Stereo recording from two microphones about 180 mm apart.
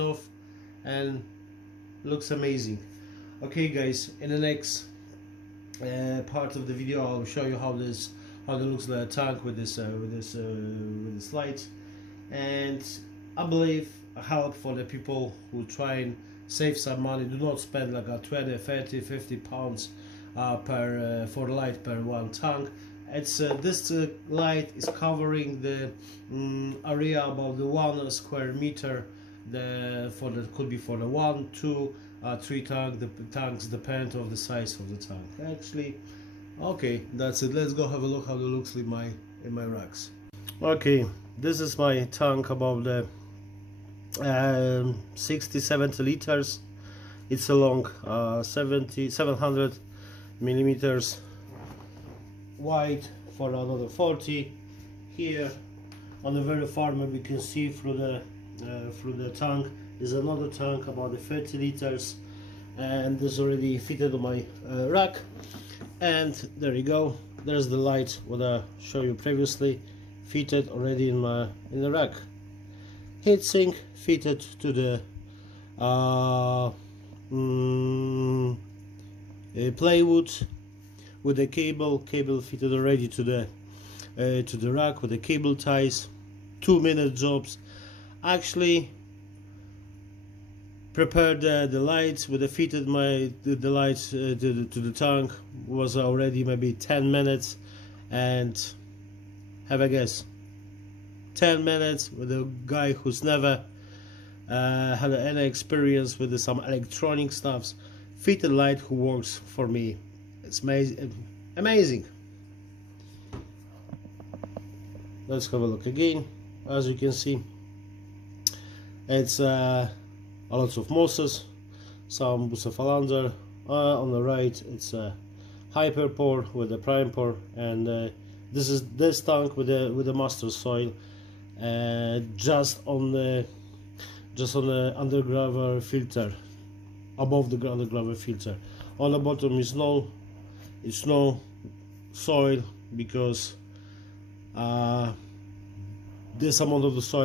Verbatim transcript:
off and looks amazing. Okay guys, in the next uh, part of the video I'll show you how this how it looks like a tank with this uh, with this uh, with this light, and I believe a help for the people who try and save some money. Do not spend like a twenty, thirty, fifty pounds uh, per uh, for the light per one tank. It's uh, this uh, light is covering the um, area about the one square meter. The for the could be for the one, two, uh, three tank. The tanks depend on the size of the tank. Actually, okay, that's it. Let's go have a look how it looks in my in my racks. Okay, this is my tank about the um, sixty, seventy liters. It's a long uh, seventy, seven hundred millimeters. Wide for another forty. Here on the very far we can see through the uh, through the tank is another tank about the thirty liters, and this is already fitted on my uh, rack. And there you go, there's the light what I showed you previously, fitted already in my in the rack. Heatsink fitted to the uh, mm, uh, plywood with the cable, cable fitted already to the uh, to the rack with the cable ties. Two minute jobs. Actually prepared the, the lights with the fitted my the, the lights uh, to, the, to the tank was already maybe ten minutes, and have a guess, ten minutes with a guy who's never uh, had any experience with some electronic stuffs. Fitted light who works for me. It's amazing. Amazing. Let's have a look again. As you can see, it's uh, a lot of mosses, some Bucephalandra. Uh, on the right, it's a Hyperpore with a Primepore, and uh, this is this tank with the with the master soil. Uh, just on the just on the underground filter, above the underground filter. On the bottom is no. It's no soil because uh, this amount of the soil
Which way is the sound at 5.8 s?
55° left (ahead or behind).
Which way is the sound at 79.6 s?
40° left (ahead or behind).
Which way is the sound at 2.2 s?
60° left (ahead or behind).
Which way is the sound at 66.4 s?
45° left (ahead or behind).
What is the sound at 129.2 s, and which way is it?
Speech, 30° left (ahead or behind).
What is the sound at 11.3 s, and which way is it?
Speech, 55° left (ahead or behind).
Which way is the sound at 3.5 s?
55° left (ahead or behind).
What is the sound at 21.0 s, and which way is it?
Speech, 60° left (ahead or behind).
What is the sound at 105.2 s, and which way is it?
Speech, 50° left (ahead or behind).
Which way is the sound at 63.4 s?
30° left (ahead or behind).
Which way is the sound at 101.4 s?
50° left (ahead or behind).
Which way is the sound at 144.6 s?
50° left (ahead or behind).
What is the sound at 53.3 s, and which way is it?
Speech, 35° left (ahead or behind).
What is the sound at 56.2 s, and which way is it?
Speech, 50° left (ahead or behind).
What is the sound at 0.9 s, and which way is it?
Speech, 65° left (ahead or behind).